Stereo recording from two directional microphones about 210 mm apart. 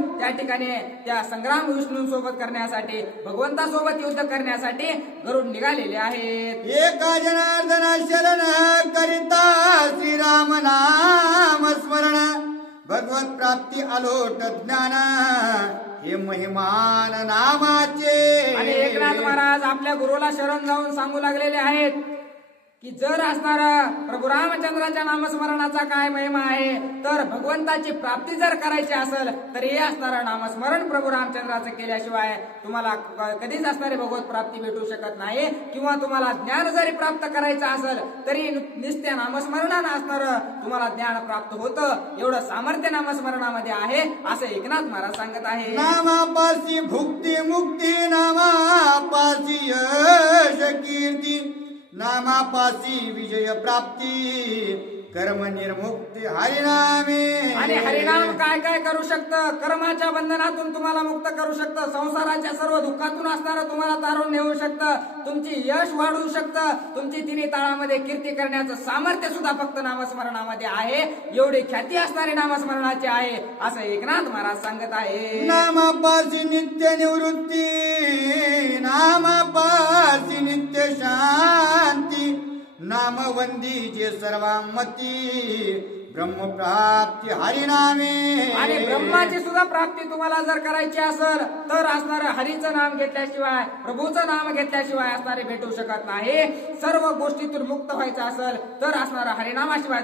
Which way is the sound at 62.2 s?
10° left (ahead or behind).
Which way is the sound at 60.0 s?
10° left (ahead or behind).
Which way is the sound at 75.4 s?
15° right (ahead or behind).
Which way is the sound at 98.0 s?
10° left (ahead or behind).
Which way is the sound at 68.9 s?
10° left (ahead or behind).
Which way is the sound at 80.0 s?
15° right (ahead or behind).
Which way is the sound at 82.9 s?
15° right (ahead or behind).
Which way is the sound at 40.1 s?
10° left (ahead or behind).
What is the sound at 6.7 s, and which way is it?
A man's voice, 15° right (ahead or behind).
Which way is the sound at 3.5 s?
10° left (ahead or behind).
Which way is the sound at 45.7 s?
15° right (ahead or behind).